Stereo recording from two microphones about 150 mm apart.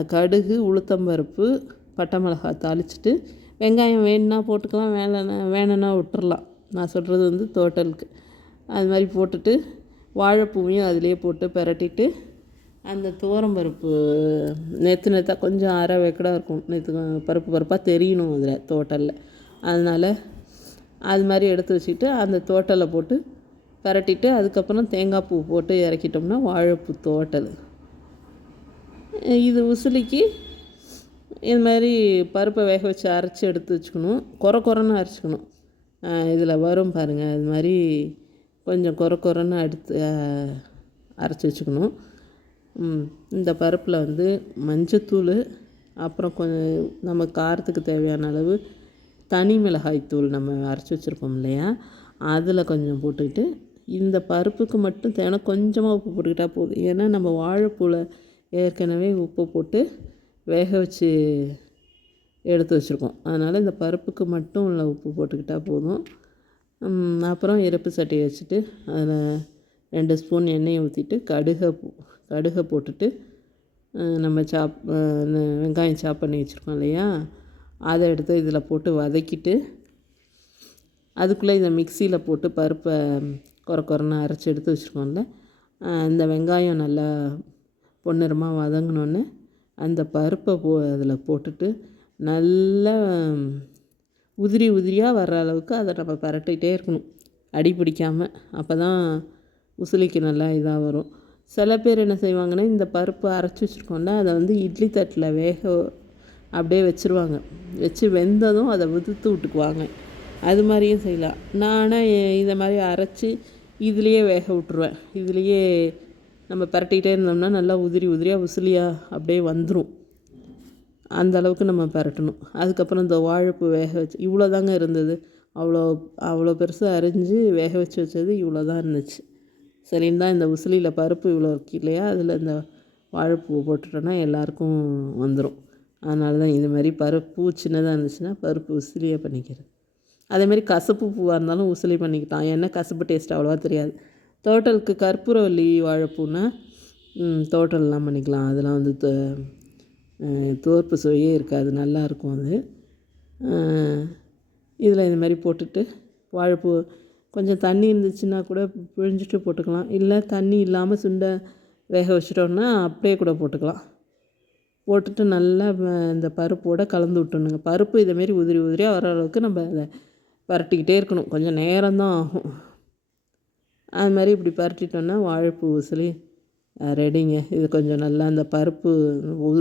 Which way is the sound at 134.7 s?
15° left (ahead or behind).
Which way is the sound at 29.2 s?
30° left (ahead or behind).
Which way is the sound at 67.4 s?
30° left (ahead or behind).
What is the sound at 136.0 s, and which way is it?
Speech, 25° left (ahead or behind).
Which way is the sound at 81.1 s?
25° left (ahead or behind).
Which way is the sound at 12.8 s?
65° left (ahead or behind).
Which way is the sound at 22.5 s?
25° left (ahead or behind).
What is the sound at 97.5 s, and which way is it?
Speech, 40° left (ahead or behind).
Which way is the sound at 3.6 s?
35° left (ahead or behind).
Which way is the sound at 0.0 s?
25° left (ahead or behind).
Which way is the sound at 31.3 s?
30° left (ahead or behind).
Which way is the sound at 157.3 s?
20° left (ahead or behind).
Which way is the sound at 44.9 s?
25° left (ahead or behind).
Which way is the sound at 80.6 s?
15° left (ahead or behind).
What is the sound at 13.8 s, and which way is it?
Speech, 35° left (ahead or behind).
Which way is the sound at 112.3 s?
40° left (ahead or behind).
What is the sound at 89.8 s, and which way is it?
Speech, 25° left (ahead or behind).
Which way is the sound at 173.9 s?
25° left (ahead or behind).